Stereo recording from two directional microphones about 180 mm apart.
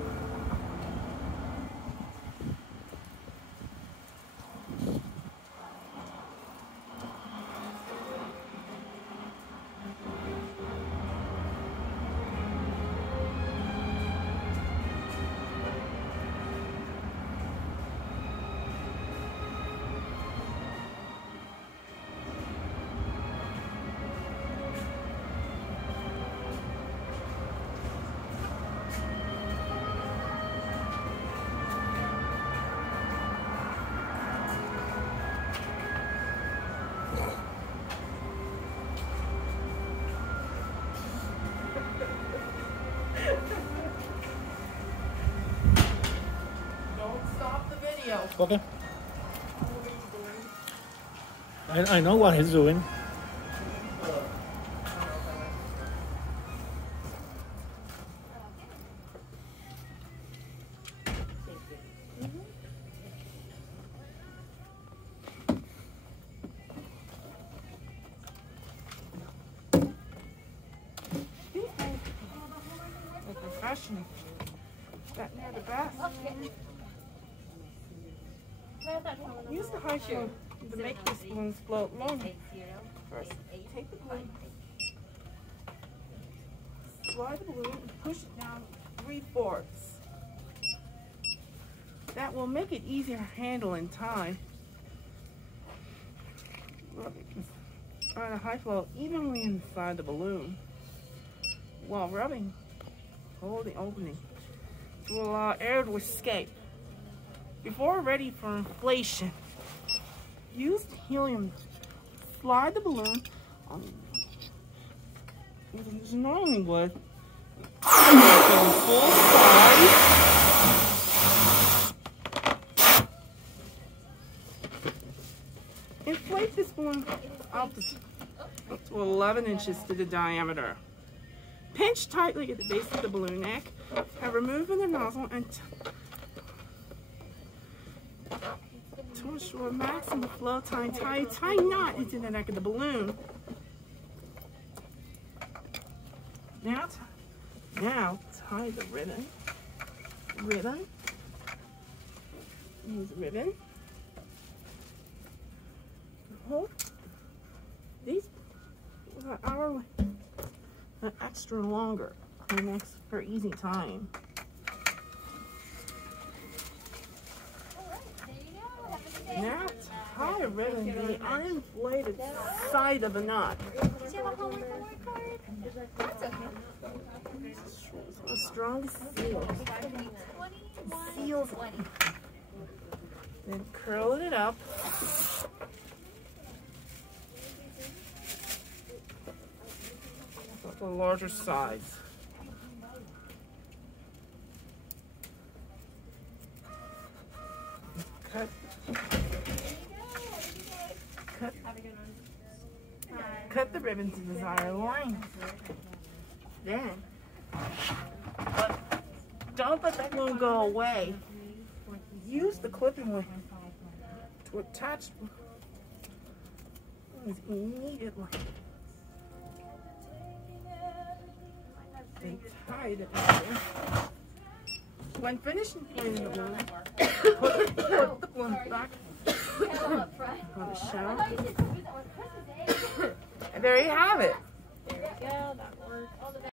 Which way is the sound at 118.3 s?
Centre (ahead or behind).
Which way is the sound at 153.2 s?
45° left (ahead or behind).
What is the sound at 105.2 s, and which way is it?
Speech, 5° left (ahead or behind).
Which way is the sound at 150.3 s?
Centre (ahead or behind).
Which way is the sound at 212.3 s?
15° left (ahead or behind).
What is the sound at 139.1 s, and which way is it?
Speech, 5° left (ahead or behind).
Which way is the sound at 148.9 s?
35° left (ahead or behind).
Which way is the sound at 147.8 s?
30° left (ahead or behind).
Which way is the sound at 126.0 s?
15° left (ahead or behind).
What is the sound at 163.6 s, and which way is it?
Speech, 20° left (ahead or behind).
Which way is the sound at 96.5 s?
10° left (ahead or behind).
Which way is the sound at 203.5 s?
10° left (ahead or behind).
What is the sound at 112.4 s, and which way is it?
Speech, 15° left (ahead or behind).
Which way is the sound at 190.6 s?
25° left (ahead or behind).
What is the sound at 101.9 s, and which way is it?
Speech, 5° left (ahead or behind).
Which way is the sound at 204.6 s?
5° left (ahead or behind).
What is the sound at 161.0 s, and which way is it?
Speech, 20° left (ahead or behind).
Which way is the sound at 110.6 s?
15° left (ahead or behind).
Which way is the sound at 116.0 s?
35° left (ahead or behind).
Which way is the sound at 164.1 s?
Centre (ahead or behind).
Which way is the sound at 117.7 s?
Centre (ahead or behind).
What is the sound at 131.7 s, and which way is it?
Speech, 5° left (ahead or behind).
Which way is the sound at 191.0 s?
35° left (ahead or behind).